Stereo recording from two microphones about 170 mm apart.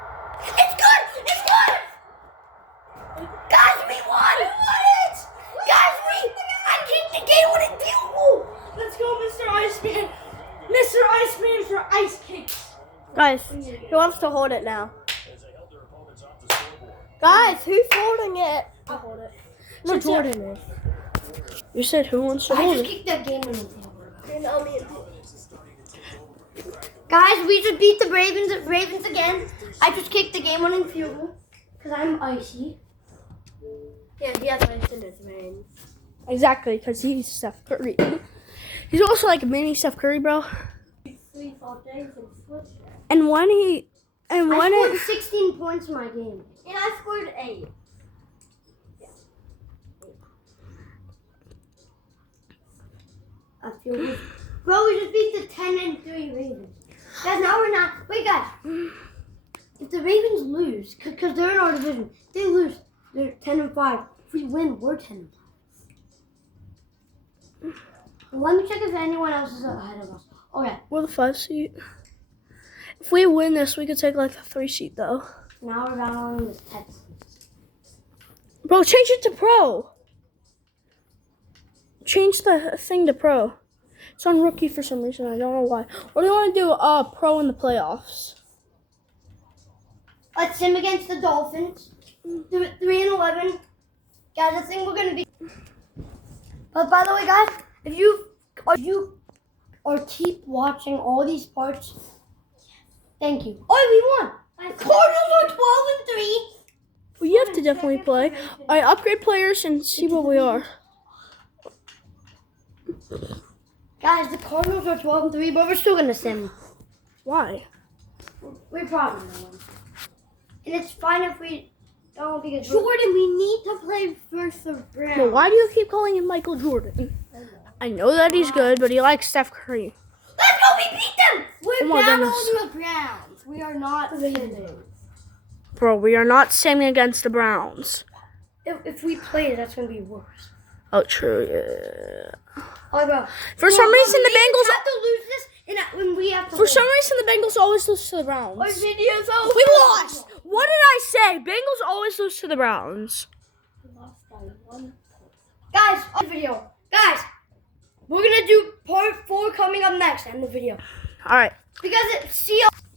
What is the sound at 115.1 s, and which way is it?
Speech, 50° right (ahead or behind).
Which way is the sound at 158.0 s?
90° right.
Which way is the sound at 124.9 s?
70° left (ahead or behind).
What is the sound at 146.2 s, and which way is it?
A woman's voice, 30° right (ahead or behind).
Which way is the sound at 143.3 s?
10° right (ahead or behind).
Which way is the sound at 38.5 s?
10° right (ahead or behind).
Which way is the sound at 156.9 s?
40° right (ahead or behind).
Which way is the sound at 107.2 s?
10° right (ahead or behind).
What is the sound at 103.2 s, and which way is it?
Speech, 30° right (ahead or behind).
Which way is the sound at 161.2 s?
5° right (ahead or behind).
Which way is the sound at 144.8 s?
90° right.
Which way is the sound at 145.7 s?
50° right (ahead or behind).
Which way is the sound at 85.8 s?
10° right (ahead or behind).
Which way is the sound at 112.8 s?
25° right (ahead or behind).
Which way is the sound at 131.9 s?
10° left (ahead or behind).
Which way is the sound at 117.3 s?
25° right (ahead or behind).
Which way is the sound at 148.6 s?
40° right (ahead or behind).